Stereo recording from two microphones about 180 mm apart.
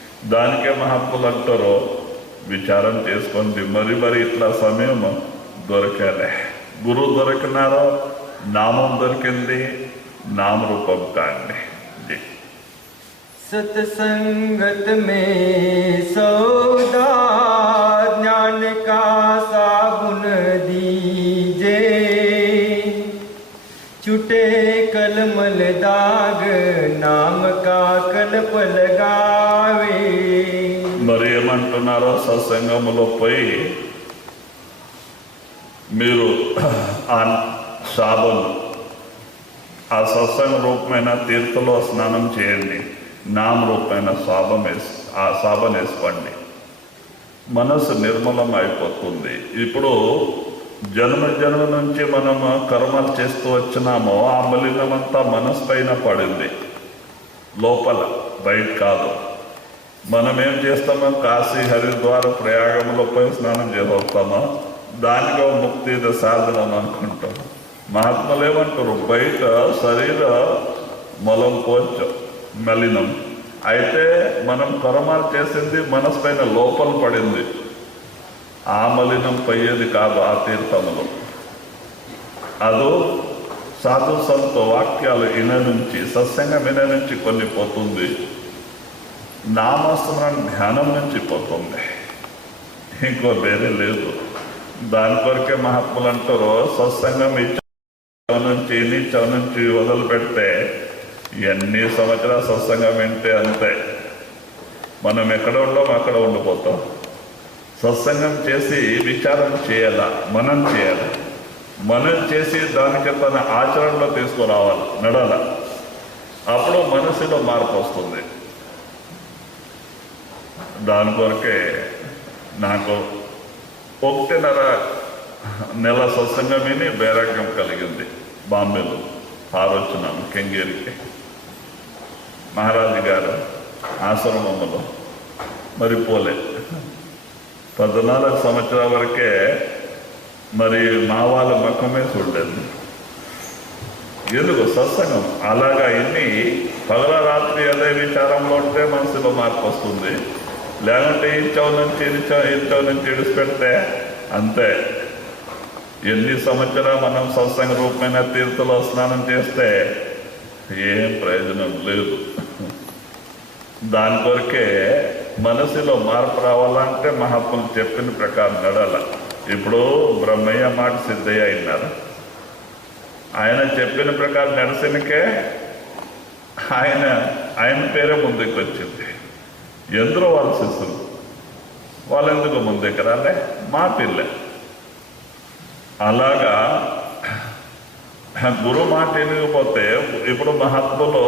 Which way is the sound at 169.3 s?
5° left (ahead or behind).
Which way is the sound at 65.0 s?
15° left (ahead or behind).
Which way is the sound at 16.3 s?
20° left (ahead or behind).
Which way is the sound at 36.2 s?
20° left (ahead or behind).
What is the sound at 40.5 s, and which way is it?
A man's voice, 20° left (ahead or behind).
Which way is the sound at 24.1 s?
15° left (ahead or behind).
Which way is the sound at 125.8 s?
10° left (ahead or behind).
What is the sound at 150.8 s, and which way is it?
Mantra, 10° left (ahead or behind).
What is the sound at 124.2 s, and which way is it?
A man's voice, 10° left (ahead or behind).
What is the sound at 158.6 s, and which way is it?
A man's voice, 40° left (ahead or behind).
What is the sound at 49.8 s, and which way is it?
A man's voice, 35° left (ahead or behind).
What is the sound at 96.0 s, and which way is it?
Speech, 10° left (ahead or behind).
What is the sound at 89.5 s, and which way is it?
A man's voice, 20° left (ahead or behind).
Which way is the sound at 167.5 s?
15° left (ahead or behind).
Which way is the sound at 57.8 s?
15° left (ahead or behind).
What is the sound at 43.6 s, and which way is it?
A man's voice, 35° left (ahead or behind).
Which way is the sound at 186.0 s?
10° left (ahead or behind).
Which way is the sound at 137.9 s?
15° left (ahead or behind).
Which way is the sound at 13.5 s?
10° left (ahead or behind).